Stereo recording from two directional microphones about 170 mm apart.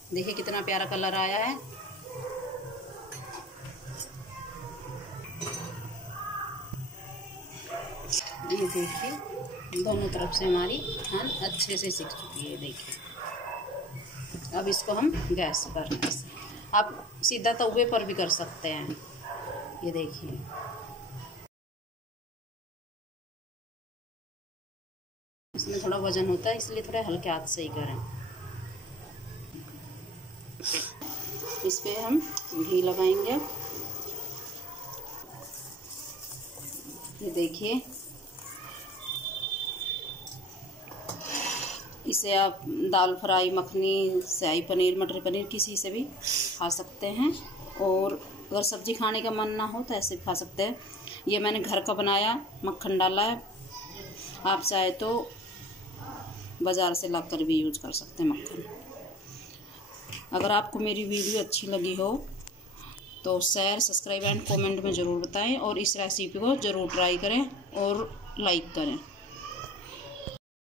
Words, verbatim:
देखिए कितना प्यारा कलर आया है। ये देखिए दोनों तरफ से हमारी खान अच्छे से सिक चुकी है। देखिए अब इसको हम गैस पर, आप सीधा तवे पर भी कर सकते हैं। ये देखिए इसमें थोड़ा वजन होता है, इसलिए थोड़े हल्के हाथ से ही करें। इस पे हम घी लगाएंगे। ये देखिए इसे आप दाल फ्राई, मखनी, शाही पनीर, मटर पनीर किसी से भी खा सकते हैं। और अगर सब्जी खाने का मन ना हो तो ऐसे भी खा सकते हैं। ये मैंने घर का बनाया, मक्खन डाला है। आप चाहे तो बाज़ार से लाकर भी यूज कर सकते हैं मक्खन। अगर आपको मेरी वीडियो अच्छी लगी हो तो शेयर, सब्सक्राइब एंड कमेंट में ज़रूर बताएं और इस रेसिपी को ज़रूर ट्राई करें और लाइक करें।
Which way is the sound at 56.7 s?
35° left (ahead or behind).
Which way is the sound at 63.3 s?
50° left (ahead or behind).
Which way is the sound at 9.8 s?
60° left (ahead or behind).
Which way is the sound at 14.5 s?
55° left (ahead or behind).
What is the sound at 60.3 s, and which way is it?
Speech, 35° left (ahead or behind).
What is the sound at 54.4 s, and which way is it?
Speech, 35° left (ahead or behind).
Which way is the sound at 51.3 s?
30° left (ahead or behind).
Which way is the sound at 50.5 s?
20° left (ahead or behind).